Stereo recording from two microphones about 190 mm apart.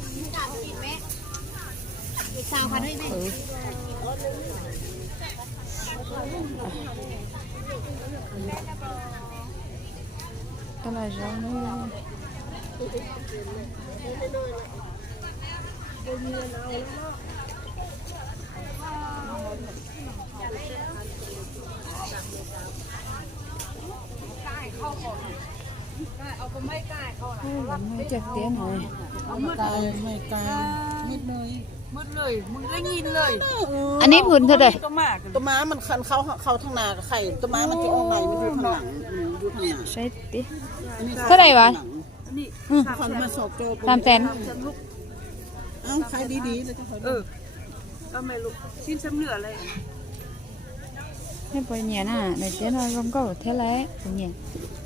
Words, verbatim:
สาวพันให้ไหมตลาดย้อนนี่ไม่จับเตี้ยหน่อยไม่กายไม่กายนิดหน่อยมืดเลยมึงได้ยินเลยอันนี้พื้นเท่าไหร่ตัวม้าตัวม้ามันคันเข้าเข้าทางนากับไข่ตัวม้ามันจะออกใหม่มันอยู่ข้างหลังอยู่ข้างหน้าใช่ดิเท่าไหร่วะนี่คนมาสอบโจทย์สามแสนเอ้าขายดีๆเลยจ้ะเออก็ไม่รู้ชิ้นซ้ำเหนือเลยให้ไปเนี่ยน่ะในเจ้าเราลงก็เท่าไรเนี่ย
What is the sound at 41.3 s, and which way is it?
A woman's voice, 30° left (ahead or behind).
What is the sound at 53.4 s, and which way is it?
Speech, 30° left (ahead or behind).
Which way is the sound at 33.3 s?
40° right (ahead or behind).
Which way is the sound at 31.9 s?
25° right (ahead or behind).